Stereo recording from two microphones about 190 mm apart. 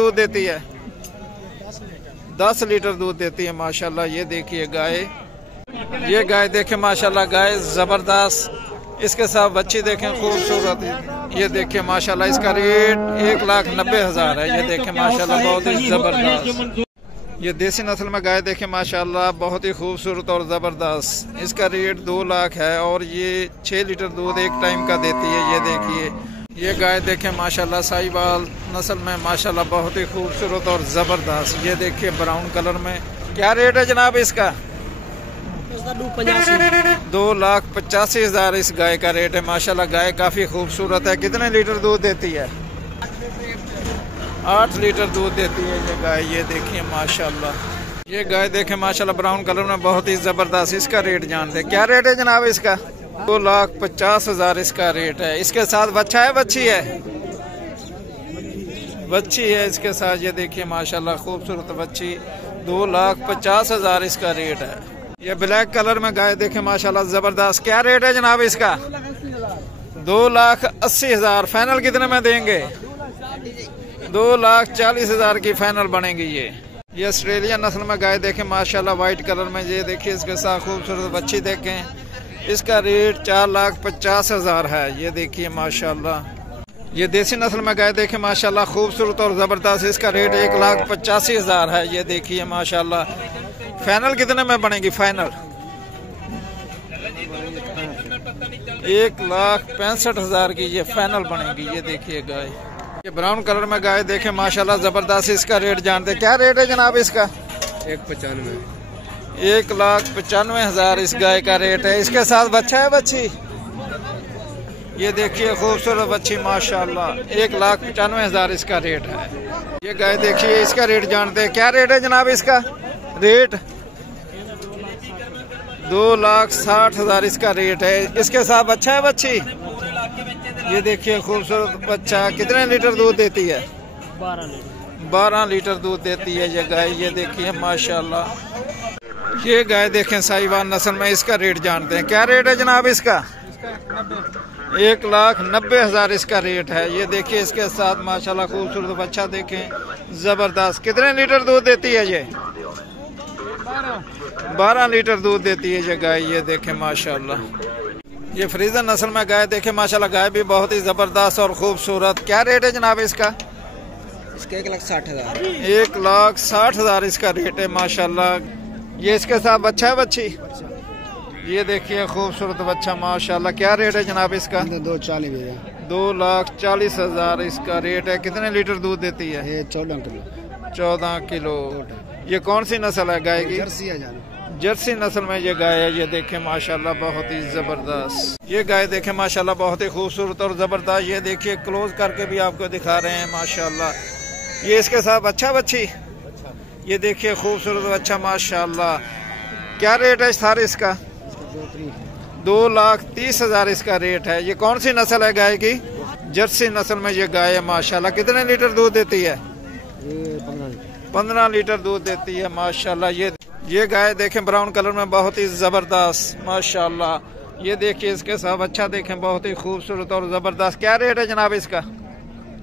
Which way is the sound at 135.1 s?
10° left (ahead or behind).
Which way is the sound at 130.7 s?
10° left (ahead or behind).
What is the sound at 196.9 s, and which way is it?
A man's voice, 5° left (ahead or behind).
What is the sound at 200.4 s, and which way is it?
Speech, 10° right (ahead or behind).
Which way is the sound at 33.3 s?
5° right (ahead or behind).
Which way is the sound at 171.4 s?
Centre (ahead or behind).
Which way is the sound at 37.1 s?
5° left (ahead or behind).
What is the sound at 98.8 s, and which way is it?
Speech, 5° left (ahead or behind).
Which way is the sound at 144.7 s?
5° right (ahead or behind).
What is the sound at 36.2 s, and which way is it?
Speech, 45° right (ahead or behind).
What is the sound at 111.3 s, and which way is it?
Speech, 5° right (ahead or behind).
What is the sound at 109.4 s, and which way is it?
Speech, 5° right (ahead or behind).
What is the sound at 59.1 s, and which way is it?
Speech, 10° left (ahead or behind).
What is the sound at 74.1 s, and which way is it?
Speech, 5° left (ahead or behind).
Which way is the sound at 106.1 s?
20° right (ahead or behind).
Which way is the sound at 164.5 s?
55° right (ahead or behind).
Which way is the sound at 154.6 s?
5° right (ahead or behind).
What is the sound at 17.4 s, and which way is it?
Speech, 5° left (ahead or behind).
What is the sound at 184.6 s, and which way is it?
A man's voice, 5° left (ahead or behind).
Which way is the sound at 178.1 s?
Centre (ahead or behind).